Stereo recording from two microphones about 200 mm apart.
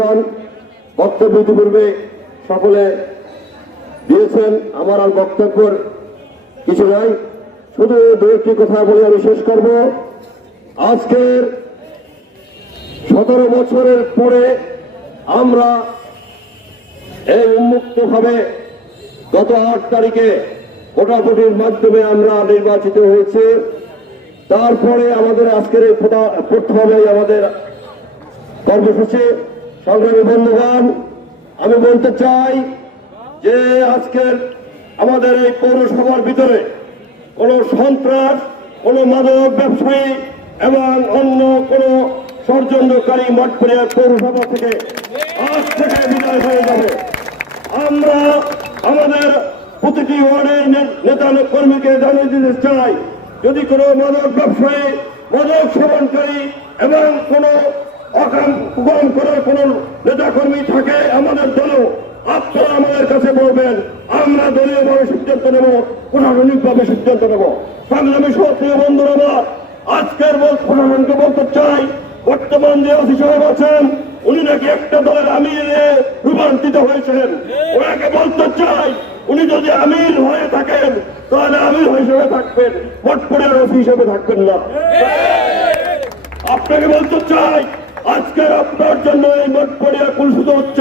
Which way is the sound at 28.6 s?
45° left (ahead or behind).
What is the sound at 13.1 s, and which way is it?
A man's voice, 25° left (ahead or behind).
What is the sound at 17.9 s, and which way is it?
A man's voice, 35° left (ahead or behind).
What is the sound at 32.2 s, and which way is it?
A man's voice, 35° left (ahead or behind).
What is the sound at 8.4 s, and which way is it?
A man's voice, 25° left (ahead or behind).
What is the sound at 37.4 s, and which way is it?
A man's voice, 40° left (ahead or behind).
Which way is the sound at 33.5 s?
40° left (ahead or behind).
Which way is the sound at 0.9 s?
25° left (ahead or behind).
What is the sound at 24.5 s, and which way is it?
A man's voice, 35° left (ahead or behind).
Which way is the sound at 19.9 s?
40° left (ahead or behind).